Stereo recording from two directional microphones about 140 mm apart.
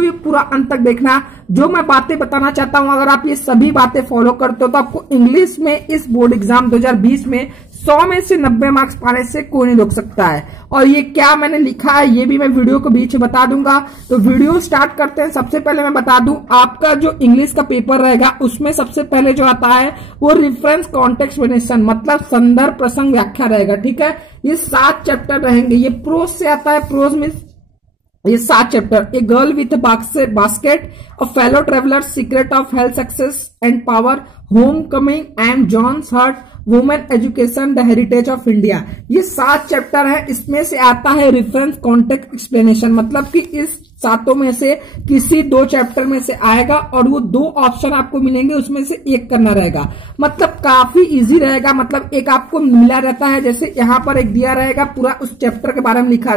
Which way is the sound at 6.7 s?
5° left (ahead or behind).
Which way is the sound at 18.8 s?
45° left (ahead or behind).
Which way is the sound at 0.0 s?
15° left (ahead or behind).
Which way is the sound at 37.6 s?
30° left (ahead or behind).